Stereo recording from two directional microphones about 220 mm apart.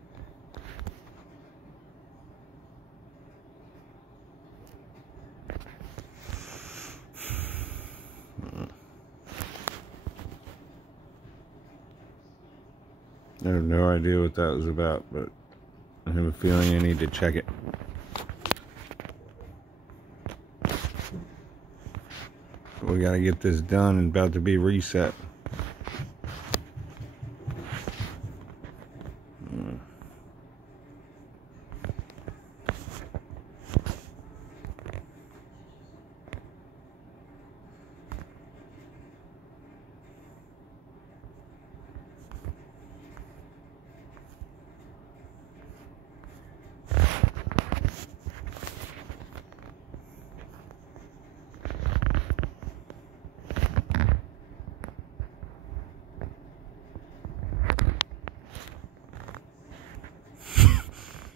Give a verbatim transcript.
I have no idea what that was about, but I have a feeling I need to check it. We gotta get this done. It's about to be reset.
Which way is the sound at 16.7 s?
Centre (ahead or behind).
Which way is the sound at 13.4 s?
15° left (ahead or behind).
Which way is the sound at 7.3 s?
10° right (ahead or behind).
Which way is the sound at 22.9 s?
5° right (ahead or behind).